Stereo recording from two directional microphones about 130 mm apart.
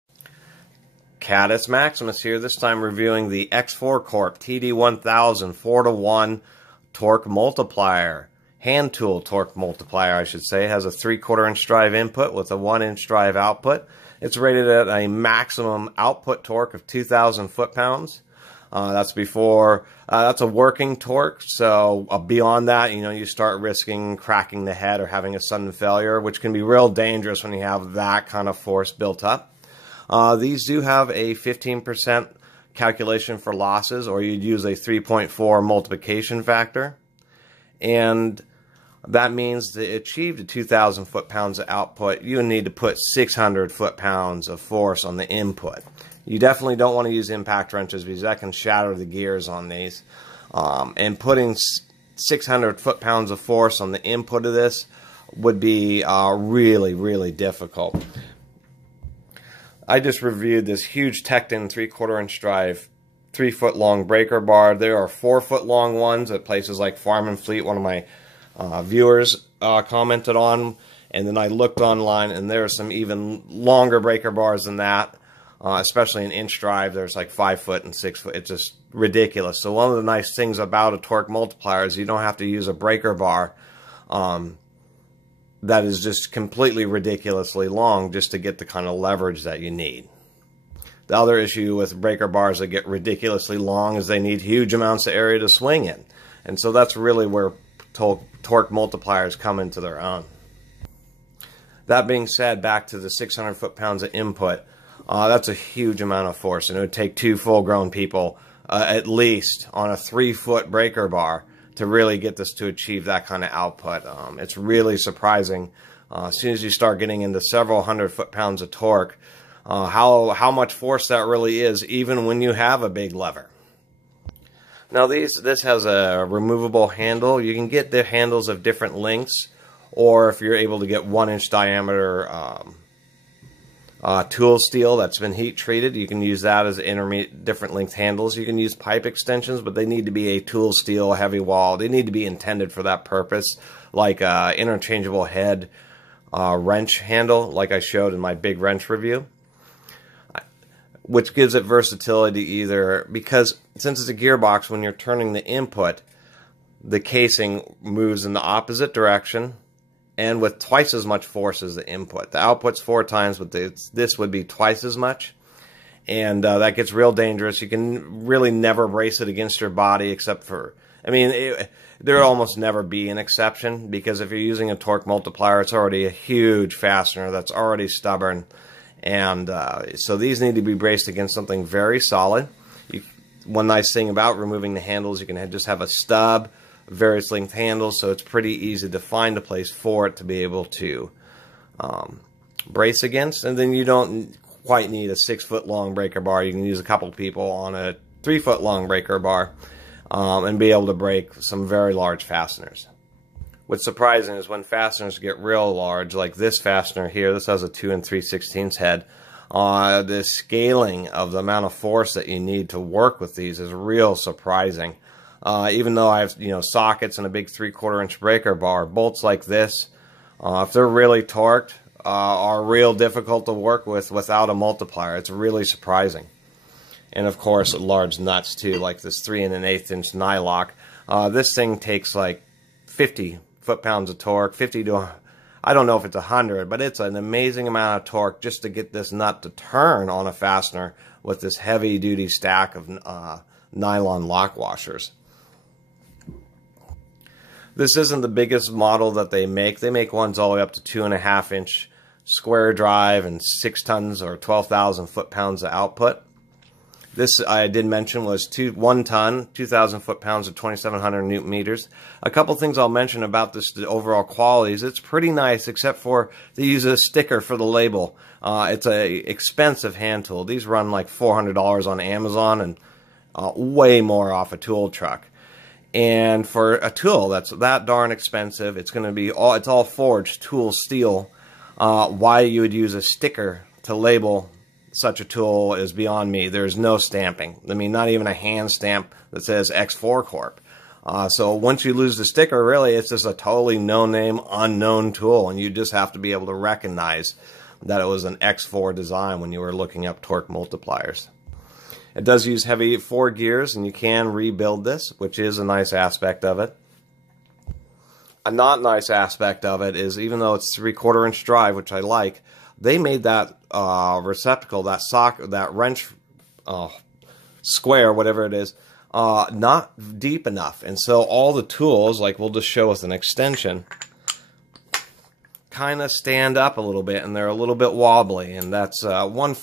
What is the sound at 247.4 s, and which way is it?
Speech, 15° right (ahead or behind).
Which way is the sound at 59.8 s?
20° right (ahead or behind).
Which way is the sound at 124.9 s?
20° right (ahead or behind).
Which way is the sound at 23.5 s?
20° right (ahead or behind).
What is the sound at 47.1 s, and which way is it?
Speech, 25° right (ahead or behind).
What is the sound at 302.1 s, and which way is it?
Speech, 35° right (ahead or behind).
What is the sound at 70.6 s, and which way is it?
Speech, 50° right (ahead or behind).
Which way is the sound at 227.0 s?
35° right (ahead or behind).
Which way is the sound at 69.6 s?
55° right (ahead or behind).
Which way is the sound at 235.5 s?
15° right (ahead or behind).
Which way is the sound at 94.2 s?
20° right (ahead or behind).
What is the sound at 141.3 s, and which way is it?
Speech, 15° right (ahead or behind).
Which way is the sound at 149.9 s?
15° right (ahead or behind).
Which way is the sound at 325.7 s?
15° right (ahead or behind).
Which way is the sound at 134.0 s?
20° right (ahead or behind).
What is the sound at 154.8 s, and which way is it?
Speech, 40° right (ahead or behind).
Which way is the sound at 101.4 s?
20° right (ahead or behind).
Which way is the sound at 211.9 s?
20° right (ahead or behind).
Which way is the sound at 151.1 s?
25° right (ahead or behind).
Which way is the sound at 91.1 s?
20° right (ahead or behind).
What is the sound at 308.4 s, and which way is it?
Speech, 30° right (ahead or behind).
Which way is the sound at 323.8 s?
10° right (ahead or behind).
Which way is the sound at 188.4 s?
15° right (ahead or behind).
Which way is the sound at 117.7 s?
15° right (ahead or behind).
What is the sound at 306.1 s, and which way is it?
Speech, 20° right (ahead or behind).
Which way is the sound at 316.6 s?
40° right (ahead or behind).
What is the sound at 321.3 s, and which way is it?
Speech, 45° right (ahead or behind).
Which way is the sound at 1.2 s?
15° right (ahead or behind).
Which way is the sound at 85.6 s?
20° right (ahead or behind).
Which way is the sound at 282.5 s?
15° right (ahead or behind).